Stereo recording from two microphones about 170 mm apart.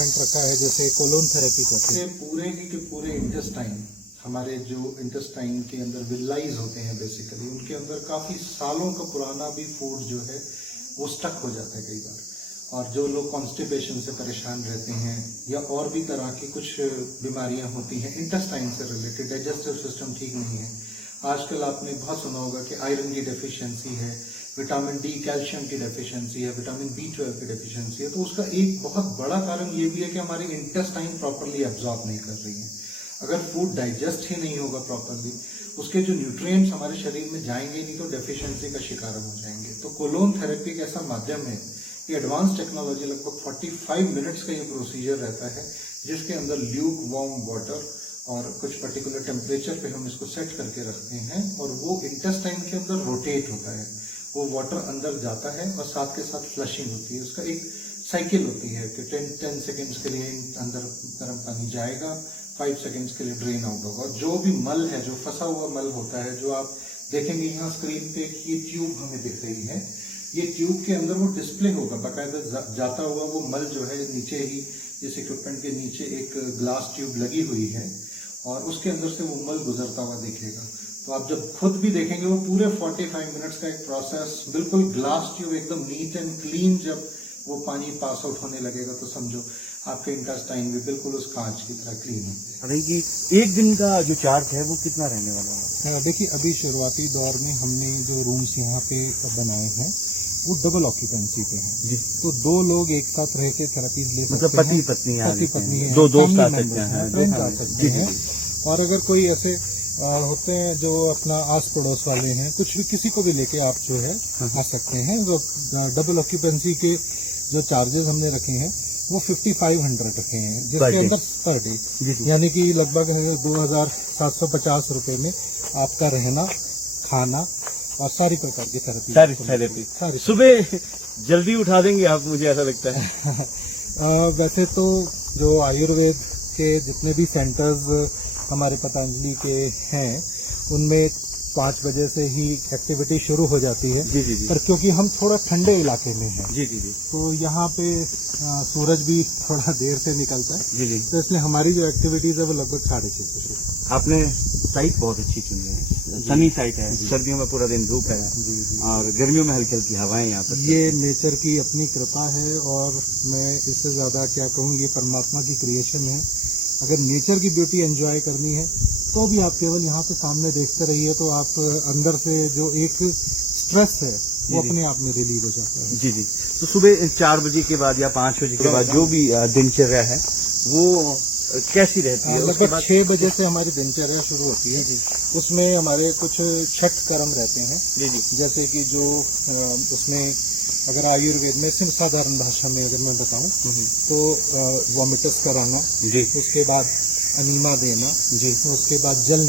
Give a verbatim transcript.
रखा है जैसे कोलोन थेरेपी करते हैं। पूरे के पूरे इंटेस्टाइन, हमारे जो इंटेस्टाइन के अंदर विलाइज होते हैं बेसिकली, उनके अंदर काफ़ी सालों का पुराना भी फूड जो है वो स्टक हो जाता है कई बार। और जो लोग कॉन्स्टिपेशन से परेशान रहते हैं या और भी तरह की कुछ बीमारियां होती हैं इंटेस्टाइन से रिलेटेड, डाइजेस्टिव सिस्टम ठीक नहीं है, आजकल आपने बहुत सुना होगा कि आयरन की डेफिशिएंसी है, विटामिन डी कैल्शियम की डेफिशिएंसी है, विटामिन बी ट्वेल्व की डेफिशिएंसी है, तो उसका एक बहुत बड़ा कारण ये भी है कि हमारी इंटेस्टाइन प्रॉपरली एब्जॉर्ब नहीं कर रही है। अगर फूड डाइजेस्ट ही नहीं होगा प्रॉपरली, उसके जो न्यूट्रिएंट्स हमारे शरीर में जाएंगे नहीं तो डेफिशिएंसी का शिकार हो जाएंगे। तो कोलोन थेरेपी एक ऐसा माध्यम है, ये एडवांस टेक्नोलॉजी, लगभग पैंतालीस मिनट्स का ये प्रोसीजर रहता है, जिसके अंदर ल्यूक वार्म वाटर और कुछ पर्टिकुलर टेम्परेचर पे हम इसको सेट करके रखते हैं और वो इंटेस्टाइन के अंदर रोटेट होता है, वो वाटर अंदर जाता है और साथ के साथ फ्लशिंग होती है। उसका एक साइकिल होती है कि टेन टेन सेकेंड्स के लिए अंदर गर्म पानी जाएगा, फाइव सेकेंड्स के लिए ड्रेन आउट होगा। और जो भी मल है, जो फंसा हुआ मल होता है, जो आप देखेंगे यहाँ स्क्रीन पे ये ट्यूब हमें दिख रही है, ये ट्यूब के अंदर वो डिस्प्ले होगा बाकायदा जा, जाता हुआ वो मल जो है नीचे ही इस इक्विपमेंट के नीचे एक ग्लास ट्यूब लगी हुई है और उसके अंदर से वो मल गुजरता हुआ दिखेगा। तो आप जब खुद भी देखेंगे वो पूरे पैंतालीस मिनट्स का एक प्रोसेस, बिल्कुल ग्लास ट्यूब एकदम नीट एंड क्लीन, जब वो पानी पास आउट होने लगेगा तो समझो आपके इंटेस्टाइन भी बिल्कुल उस कांच की तरह क्लीन होते हैं। अरे जी, एक दिन का जो चार्ज है वो कितना रहने वाला है? देखिए, अभी शुरुआती दौर में हमने जो रूम्स यहाँ पे बनाए हैं वो डबल ऑक्यूपेंसी पे हैं, तो दो लोग एक साथ रह के थेरेपीज ले सकते हैं, मतलब पति पत्नी पति पत्नी दो दोस्त आ सकते हैं। और अगर कोई ऐसे होते हैं जो अपना आस पड़ोस वाले हैं, कुछ भी किसी को भी लेके आप जो है आ सकते हैं। तो डबल ऑक्यूपेंसी के जो चार्जेस हमने रखे हैं वो फिफ्टी फाइव हंड्रेड रखे हैं, जिसके अंदर पर डे यानी कि लगभग दो हजार सात सौ पचास रुपए में आपका रहना, खाना और सारी प्रकार की थेरेपी सारी थेरेपी सुबह जल्दी उठा देंगे आप, मुझे ऐसा लगता है। आ, वैसे तो जो आयुर्वेद के जितने भी सेंटर्स हमारे पतंजलि के हैं उनमें पाँच बजे से ही एक्टिविटी शुरू हो जाती है। जी जी जी। पर क्योंकि हम थोड़ा ठंडे इलाके में हैं, जी जी जी, तो यहाँ पे आ, सूरज भी थोड़ा देर से निकलता है, जी जी, तो इसलिए हमारी जो एक्टिविटीज है वो लगभग साढ़े छह से शुरू। आपने साइट बहुत अच्छी चुनी है, सनी साइट है, सर्दियों में पूरा दिन धूप है जी जी, और गर्मियों में हल्की हल्की हवाएं यहाँ पर। ये नेचर की अपनी कृपा है और मैं इससे ज्यादा क्या कहूँ, ये परमात्मा की क्रिएशन है। अगर नेचर की ब्यूटी एंजॉय करनी है तो भी आप केवल यहाँ पे सामने देखते रहिए, तो आप अंदर से जो एक स्ट्रेस है वो अपने आप में रिलीव हो जाता है। जी जी। तो सुबह चार बजे के बाद या पाँच बजे के बाद जो भी दिनचर्या है वो कैसी रहती है? लगभग छह बजे से हमारी दिनचर्या शुरू होती है। जी। उसमें हमारे कुछ छठ कर्म रहते हैं। जी जी। जैसे कि जो उसमें अगर आयुर्वेद में सिर्फ साधारण भाषा में अगर मैं बताऊं तो वॉमिटस कराना, जी, उसके बाद अनीमा देना, जी, उसके बाद जल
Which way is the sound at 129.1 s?
Centre (ahead or behind).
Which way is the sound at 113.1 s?
35° left (ahead or behind).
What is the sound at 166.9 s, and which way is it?
Cricket, 40° left (ahead or behind).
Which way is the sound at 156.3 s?
5° right (ahead or behind).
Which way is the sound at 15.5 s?
Centre (ahead or behind).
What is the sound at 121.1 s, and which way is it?
Speech, 40° left (ahead or behind).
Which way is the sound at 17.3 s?
Centre (ahead or behind).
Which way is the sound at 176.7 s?
15° left (ahead or behind).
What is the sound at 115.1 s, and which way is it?
Speech, 35° left (ahead or behind).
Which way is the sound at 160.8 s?
40° left (ahead or behind).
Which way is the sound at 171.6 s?
35° left (ahead or behind).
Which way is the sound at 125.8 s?
55° left (ahead or behind).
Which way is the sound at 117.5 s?
35° left (ahead or behind).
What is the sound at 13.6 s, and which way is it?
Speech, centre (ahead or behind).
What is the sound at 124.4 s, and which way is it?
Cricket, 25° left (ahead or behind).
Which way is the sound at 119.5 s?
35° left (ahead or behind).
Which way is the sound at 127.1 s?
40° left (ahead or behind).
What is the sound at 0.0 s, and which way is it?
Cricket, 30° left (ahead or behind).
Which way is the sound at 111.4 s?
30° left (ahead or behind).